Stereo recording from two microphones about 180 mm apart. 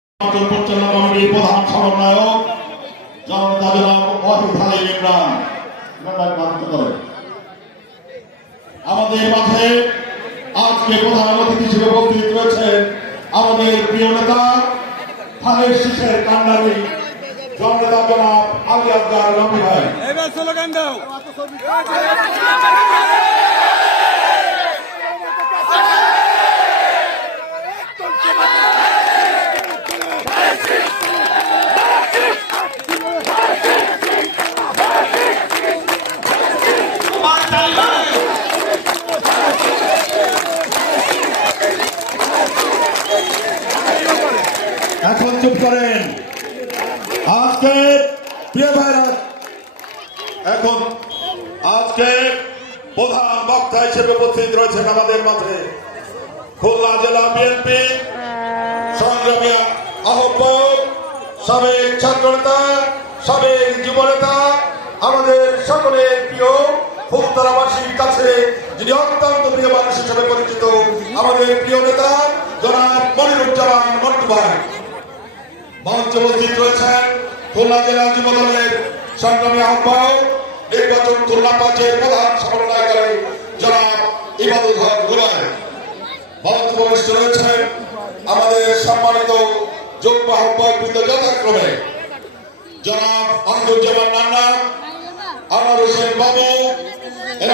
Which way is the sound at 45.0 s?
55° left (ahead or behind).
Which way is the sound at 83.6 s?
70° right (ahead or behind).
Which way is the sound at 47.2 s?
50° left (ahead or behind).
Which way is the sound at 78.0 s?
70° right (ahead or behind).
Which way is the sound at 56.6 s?
50° left (ahead or behind).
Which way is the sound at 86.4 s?
60° right (ahead or behind).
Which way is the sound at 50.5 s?
45° left (ahead or behind).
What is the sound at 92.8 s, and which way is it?
Speech, 65° right (ahead or behind).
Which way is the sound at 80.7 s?
70° right (ahead or behind).